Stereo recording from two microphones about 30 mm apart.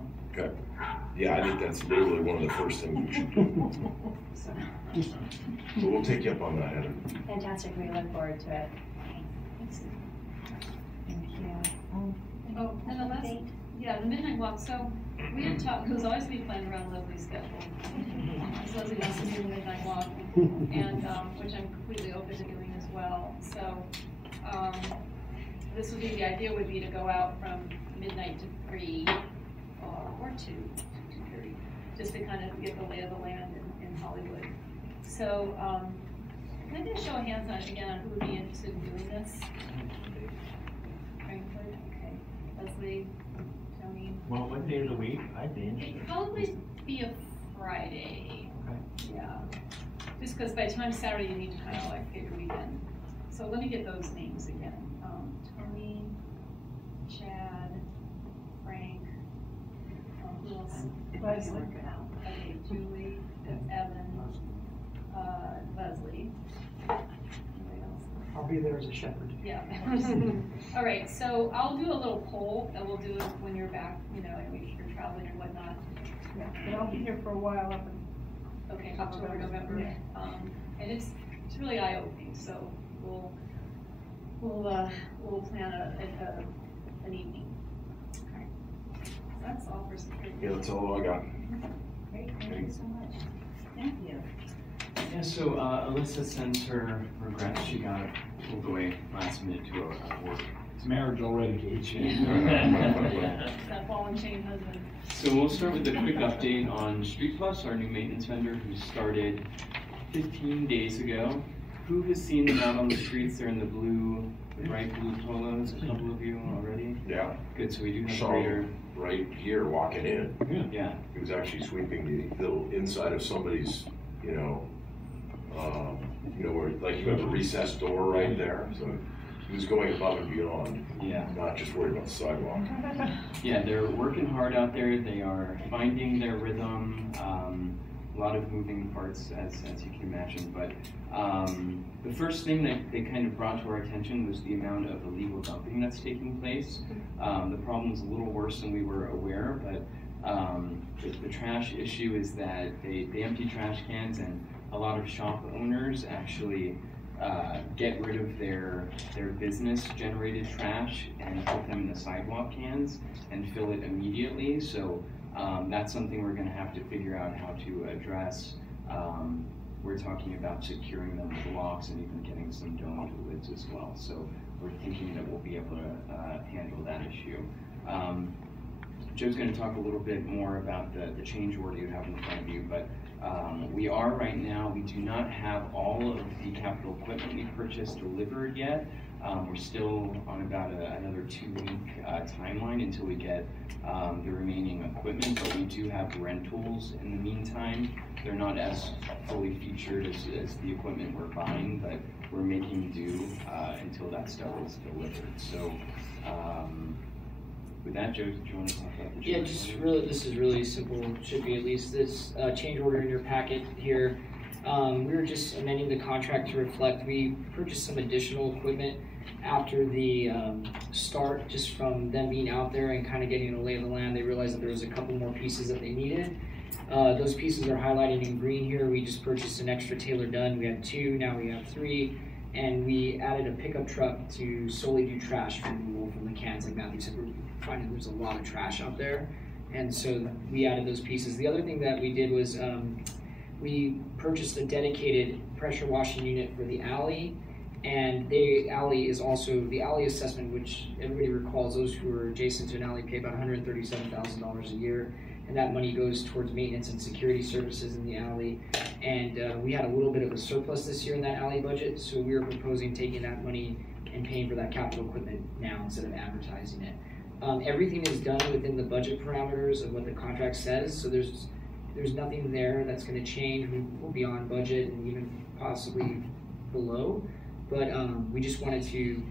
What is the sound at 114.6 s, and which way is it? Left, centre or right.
A man's voice, centre.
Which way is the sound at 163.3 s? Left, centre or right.
Centre.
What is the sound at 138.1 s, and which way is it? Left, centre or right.
Speech, centre.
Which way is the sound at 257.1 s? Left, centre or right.
Centre.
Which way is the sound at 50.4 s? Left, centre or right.
Centre.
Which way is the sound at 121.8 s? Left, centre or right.
Centre.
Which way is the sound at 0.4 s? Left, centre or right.
Centre.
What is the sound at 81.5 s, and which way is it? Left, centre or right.
A woman's voice, centre.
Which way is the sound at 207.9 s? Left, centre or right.
Centre.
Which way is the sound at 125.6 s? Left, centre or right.
Centre.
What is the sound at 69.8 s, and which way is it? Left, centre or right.
A woman's voice, centre.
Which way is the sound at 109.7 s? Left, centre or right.
Centre.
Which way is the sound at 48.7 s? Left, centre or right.
Centre.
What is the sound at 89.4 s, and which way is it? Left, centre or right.
A woman's voice, centre.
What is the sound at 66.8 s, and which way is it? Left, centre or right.
Dog, centre.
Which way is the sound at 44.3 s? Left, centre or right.
Centre.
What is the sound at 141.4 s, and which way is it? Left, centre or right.
Speech, centre.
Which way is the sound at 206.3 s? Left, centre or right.
Centre.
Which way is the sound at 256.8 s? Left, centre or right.
Centre.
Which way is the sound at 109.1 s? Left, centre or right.
Centre.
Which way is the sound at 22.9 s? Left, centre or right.
Centre.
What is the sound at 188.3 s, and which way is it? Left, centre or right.
Speech, left.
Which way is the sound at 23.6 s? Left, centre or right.
Centre.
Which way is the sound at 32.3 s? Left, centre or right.
Centre.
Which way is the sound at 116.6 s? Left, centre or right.
Left.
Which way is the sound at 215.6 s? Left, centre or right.
Centre.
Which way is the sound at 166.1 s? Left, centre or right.
Left.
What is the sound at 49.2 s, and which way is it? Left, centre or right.
Speech, centre.